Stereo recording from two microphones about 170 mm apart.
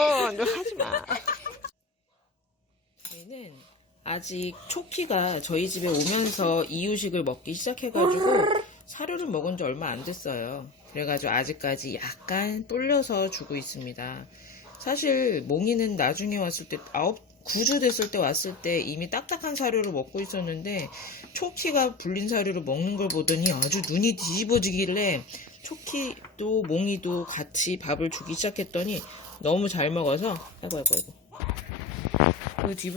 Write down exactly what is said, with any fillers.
너 하지 마. 얘는 아직 초키가 저희 집에 오면서 이유식을 먹기 시작해가지고 사료를 먹은 지 얼마 안 됐어요. 그래가지고 아직까지 약간 불려서 주고 있습니다. 사실 몽이는 나중에 왔을 때 아홉, 구주 됐을 때 왔을 때 이미 딱딱한 사료를 먹고 있었는데 초키가 불린 사료를 먹는 걸 보더니 아주 눈이 뒤집어지길래 초키도 몽이도 같이 밥을 주기 시작했더니 너무 잘 먹어서 아이고 아이고 아이고 그 뒤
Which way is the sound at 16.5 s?
60° left (ahead or behind).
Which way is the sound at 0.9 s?
60° left (ahead or behind).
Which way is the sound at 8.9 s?
50° left (ahead or behind).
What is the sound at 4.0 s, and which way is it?
Speech, 40° left (ahead or behind).